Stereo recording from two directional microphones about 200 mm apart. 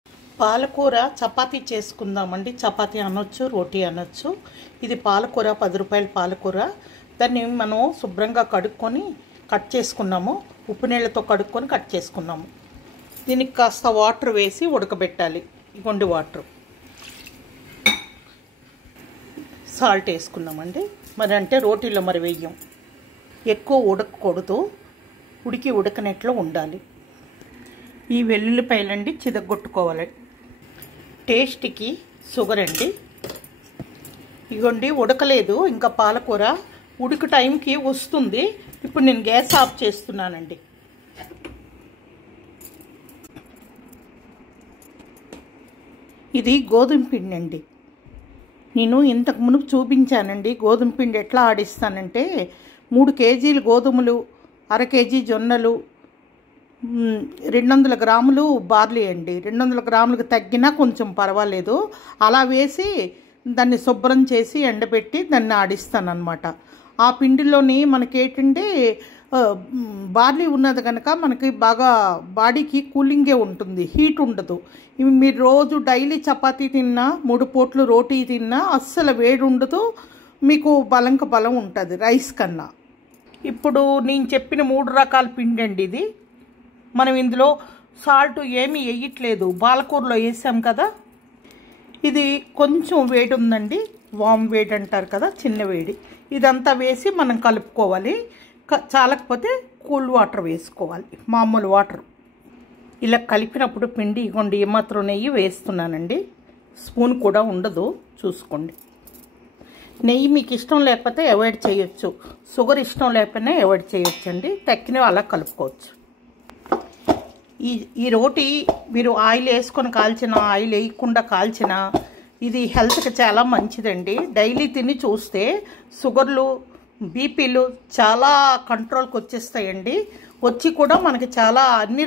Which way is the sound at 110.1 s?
15° left (ahead or behind).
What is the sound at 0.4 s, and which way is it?
Speech, 15° left (ahead or behind).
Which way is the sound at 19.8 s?
10° right (ahead or behind).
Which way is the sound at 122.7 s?
15° left (ahead or behind).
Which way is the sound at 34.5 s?
10° left (ahead or behind).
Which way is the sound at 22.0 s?
15° right (ahead or behind).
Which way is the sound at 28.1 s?
10° right (ahead or behind).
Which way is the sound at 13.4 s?
20° left (ahead or behind).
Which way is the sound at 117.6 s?
10° left (ahead or behind).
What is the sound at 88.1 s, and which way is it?
A woman's voice, 5° left (ahead or behind).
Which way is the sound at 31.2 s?
10° left (ahead or behind).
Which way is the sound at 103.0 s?
10° left (ahead or behind).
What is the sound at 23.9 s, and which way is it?
Speech, 5° right (ahead or behind).